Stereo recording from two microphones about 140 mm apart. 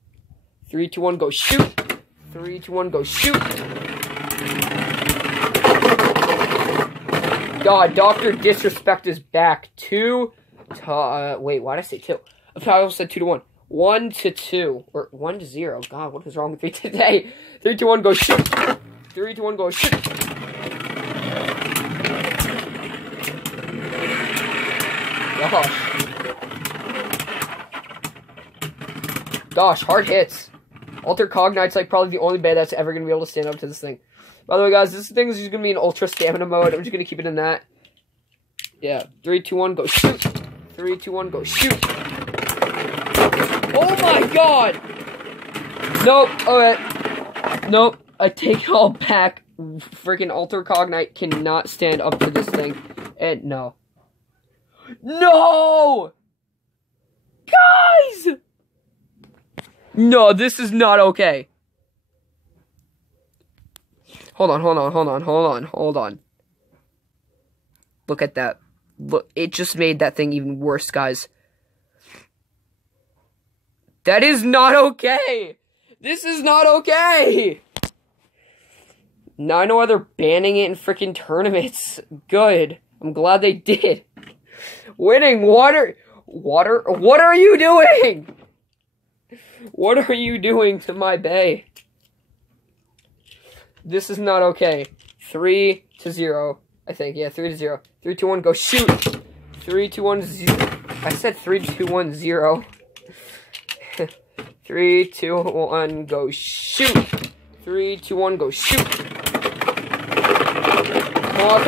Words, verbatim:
Three, two, one, go shoot. Three, two, one, go shoot. God, Doctor Disrespect is back. Two to, uh, wait, why did I say two? I almost said two to one. One to two. Or one to zero. God, what is wrong with me today? Three, two, one, go shoot. Three, two, one, go shoot. Gosh. Gosh, hard hits. Alter Cognite's like probably the only bed that's ever going to be able to stand up to this thing. By the way, guys, this thing is just going to be in Ultra Stamina mode. I'm just going to keep it in that. Yeah. Three, two, one, go shoot. Three, two, one, go shoot. Oh my god! Nope. Alright. Nope. I take it all back. Freaking Alter Cognite cannot stand up to this thing. And no. No! Guys! No, this is not okay. Hold on, hold on, hold on, hold on, hold on. Look at that. Look, it just made that thing even worse, guys. That is not okay. This is not okay. Now I know why they're banning it in freaking tournaments. Good. I'm glad they did. Winning water. Water? What are you doing? What are you doing to my bay? This is not okay. Three to zero. I think. Yeah, three to zero. Three, two, one, go shoot. Three, two, one, zero. I said three, two, one, zero. Three, two, one, go shoot. Three, two, one, go shoot. Come on.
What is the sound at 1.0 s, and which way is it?
Speech, 30° left (ahead or behind).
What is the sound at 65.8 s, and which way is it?
Speech, 10° right (ahead or behind).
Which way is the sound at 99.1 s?
35° left (ahead or behind).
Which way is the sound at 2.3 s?
20° left (ahead or behind).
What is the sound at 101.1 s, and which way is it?
Speech, 15° left (ahead or behind).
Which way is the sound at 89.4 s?
65° left (ahead or behind).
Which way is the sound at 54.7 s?
30° left (ahead or behind).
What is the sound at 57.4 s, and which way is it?
Speech, 35° left (ahead or behind).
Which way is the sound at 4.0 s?
5° left (ahead or behind).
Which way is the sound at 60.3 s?
Centre (ahead or behind).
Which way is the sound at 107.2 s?
40° left (ahead or behind).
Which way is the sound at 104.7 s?
15° left (ahead or behind).